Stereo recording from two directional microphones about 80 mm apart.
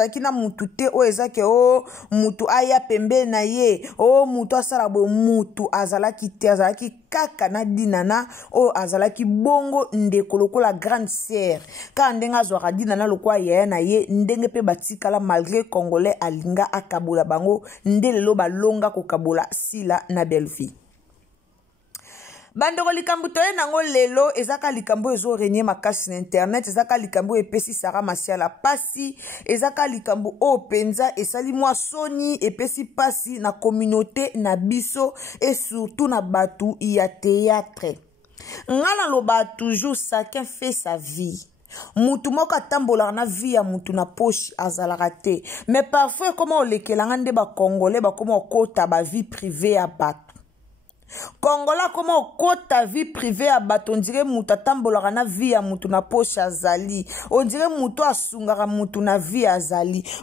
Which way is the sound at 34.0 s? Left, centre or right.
Left.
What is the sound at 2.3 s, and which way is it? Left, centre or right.
Speech, left.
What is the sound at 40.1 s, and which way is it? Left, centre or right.
Speech, left.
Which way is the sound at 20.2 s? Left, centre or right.
Left.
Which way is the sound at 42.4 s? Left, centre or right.
Left.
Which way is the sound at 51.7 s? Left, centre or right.
Left.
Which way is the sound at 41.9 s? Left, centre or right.
Left.